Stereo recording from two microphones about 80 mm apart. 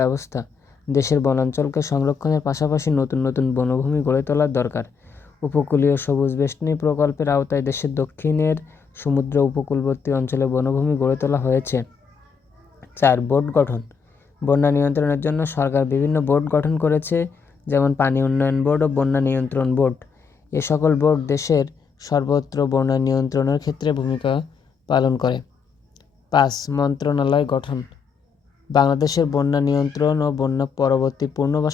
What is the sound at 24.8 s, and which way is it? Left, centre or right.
Speech, left.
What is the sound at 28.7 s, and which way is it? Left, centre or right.
Speech, left.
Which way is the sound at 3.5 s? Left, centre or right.
Left.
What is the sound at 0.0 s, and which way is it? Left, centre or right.
Speech, left.